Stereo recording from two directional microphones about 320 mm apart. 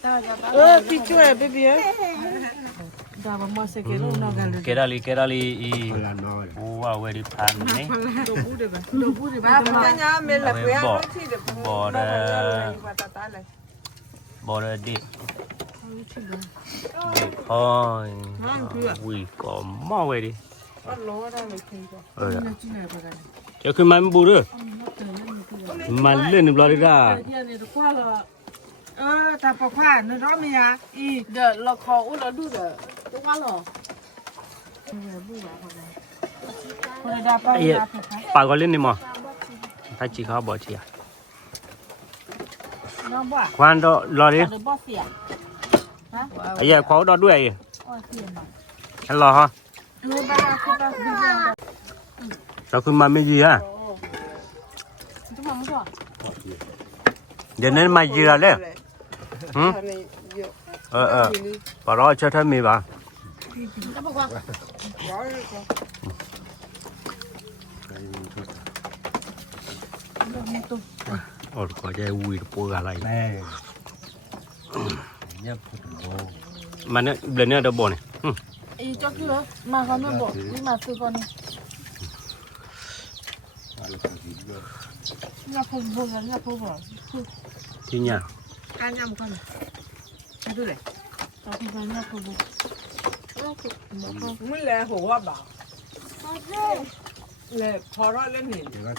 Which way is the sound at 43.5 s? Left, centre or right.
Centre.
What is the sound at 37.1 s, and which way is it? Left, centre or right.
Speech, right.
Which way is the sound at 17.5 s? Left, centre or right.
Centre.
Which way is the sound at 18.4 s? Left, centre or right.
Right.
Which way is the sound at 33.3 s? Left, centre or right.
Left.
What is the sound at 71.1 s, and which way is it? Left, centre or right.
Speech, centre.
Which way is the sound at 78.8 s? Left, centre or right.
Centre.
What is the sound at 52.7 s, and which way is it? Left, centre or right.
Speech, centre.